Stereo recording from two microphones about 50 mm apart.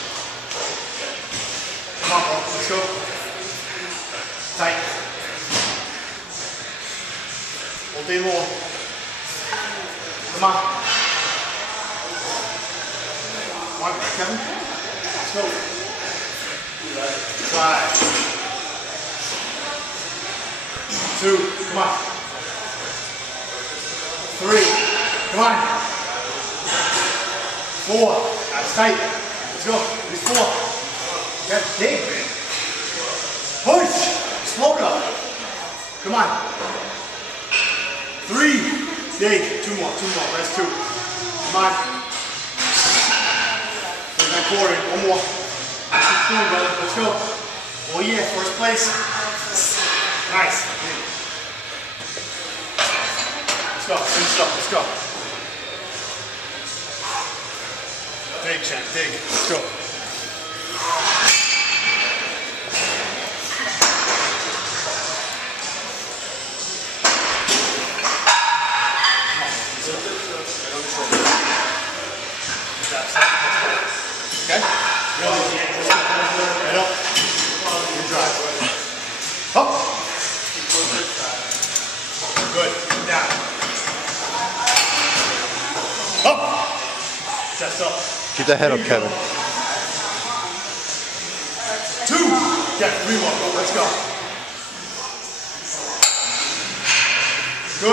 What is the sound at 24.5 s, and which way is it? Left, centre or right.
Speech, right.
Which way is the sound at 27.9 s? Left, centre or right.
Centre.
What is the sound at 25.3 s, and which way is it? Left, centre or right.
Speech, centre.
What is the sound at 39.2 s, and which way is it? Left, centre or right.
Speech, centre.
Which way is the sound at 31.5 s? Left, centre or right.
Centre.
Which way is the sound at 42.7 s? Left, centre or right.
Right.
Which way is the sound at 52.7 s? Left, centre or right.
Centre.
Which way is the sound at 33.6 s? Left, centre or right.
Centre.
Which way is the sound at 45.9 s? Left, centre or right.
Right.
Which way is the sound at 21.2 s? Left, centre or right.
Centre.